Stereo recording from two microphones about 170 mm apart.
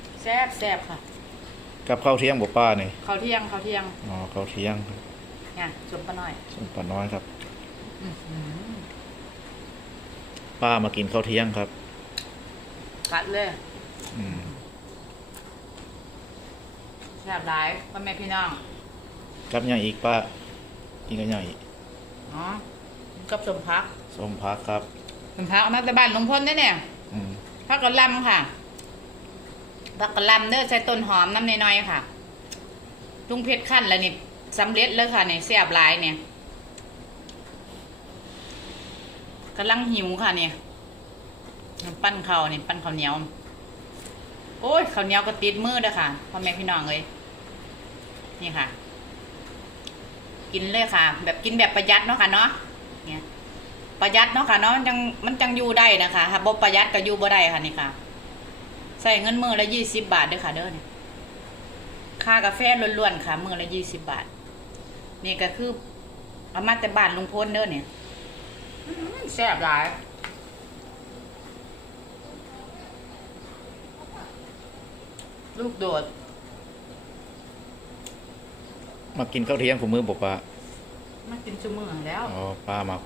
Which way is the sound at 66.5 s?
40° right (ahead or behind).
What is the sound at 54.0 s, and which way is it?
A woman's voice, 40° right (ahead or behind).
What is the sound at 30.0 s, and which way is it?
A woman's voice, 45° right (ahead or behind).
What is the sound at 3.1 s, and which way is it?
Speech, 30° right (ahead or behind).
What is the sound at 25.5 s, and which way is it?
A woman's voice, 55° right (ahead or behind).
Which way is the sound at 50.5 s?
40° right (ahead or behind).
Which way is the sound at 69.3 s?
15° right (ahead or behind).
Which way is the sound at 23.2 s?
30° right (ahead or behind).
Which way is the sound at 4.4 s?
5° right (ahead or behind).